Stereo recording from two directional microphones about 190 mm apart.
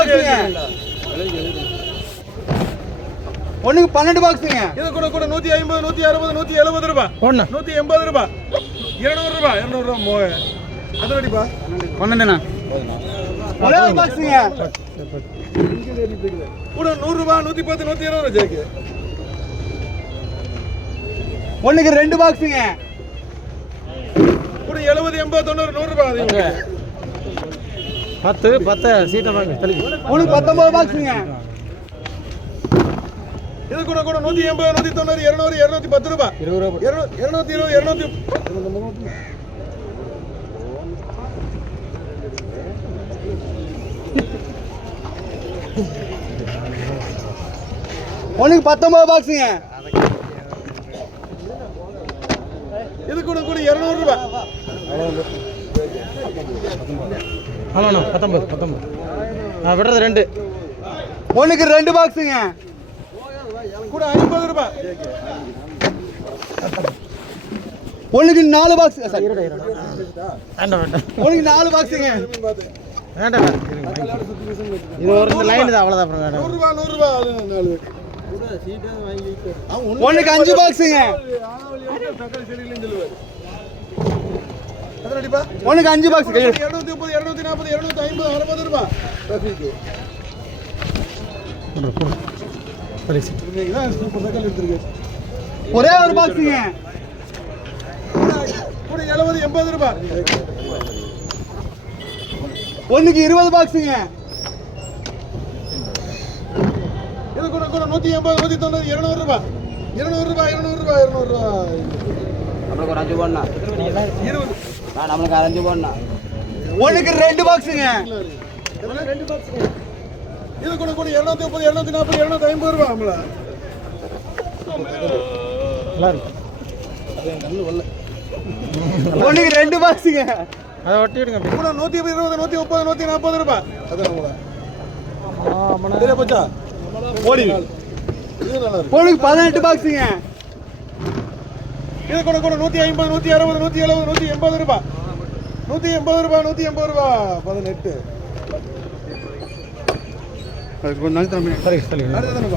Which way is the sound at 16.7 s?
10° right (ahead or behind).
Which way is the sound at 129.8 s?
10° right (ahead or behind).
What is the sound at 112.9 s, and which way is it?
Speech, 5° right (ahead or behind).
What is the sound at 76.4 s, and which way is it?
A man's voice, 15° right (ahead or behind).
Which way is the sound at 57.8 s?
55° right (ahead or behind).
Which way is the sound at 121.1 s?
25° right (ahead or behind).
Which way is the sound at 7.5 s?
10° right (ahead or behind).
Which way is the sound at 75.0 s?
40° right (ahead or behind).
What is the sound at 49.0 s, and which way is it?
A man's voice, 30° right (ahead or behind).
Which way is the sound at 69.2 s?
80° right.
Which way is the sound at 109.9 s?
20° right (ahead or behind).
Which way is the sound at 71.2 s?
60° right (ahead or behind).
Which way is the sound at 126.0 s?
70° right (ahead or behind).